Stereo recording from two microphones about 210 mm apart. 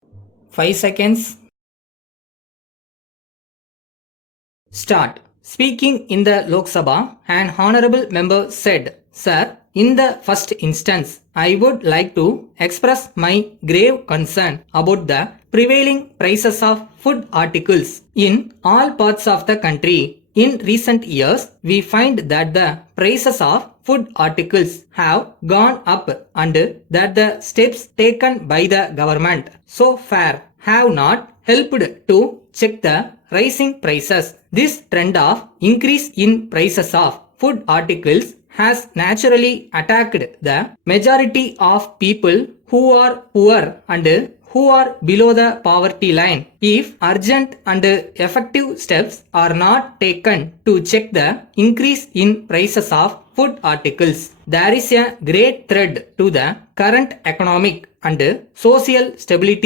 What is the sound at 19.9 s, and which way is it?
Speech, 50° left (ahead or behind).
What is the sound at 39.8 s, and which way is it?
Speech, 50° left (ahead or behind).